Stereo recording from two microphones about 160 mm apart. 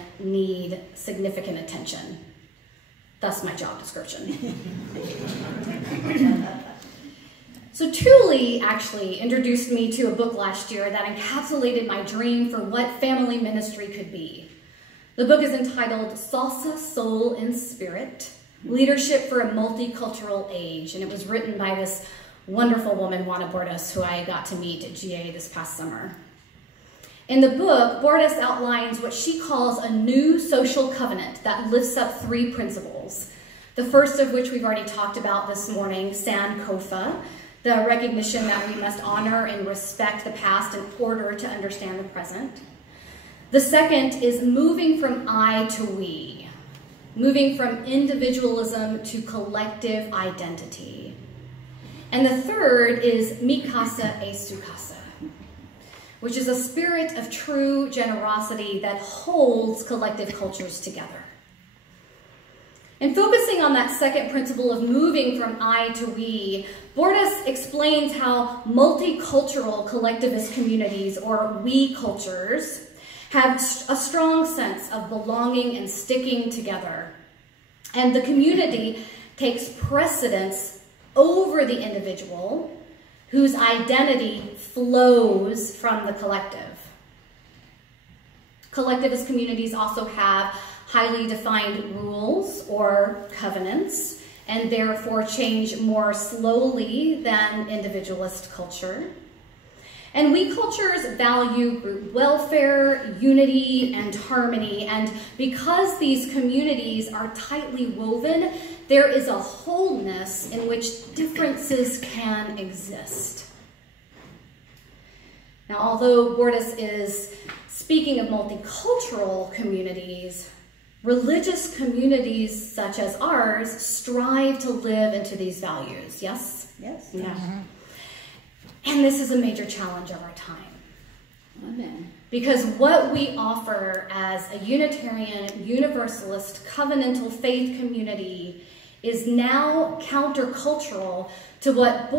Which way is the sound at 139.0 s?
40° left (ahead or behind).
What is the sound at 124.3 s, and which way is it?
A woman's voice, 40° left (ahead or behind).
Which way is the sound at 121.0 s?
40° left (ahead or behind).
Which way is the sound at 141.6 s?
40° left (ahead or behind).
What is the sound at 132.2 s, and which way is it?
A woman's voice, 40° left (ahead or behind).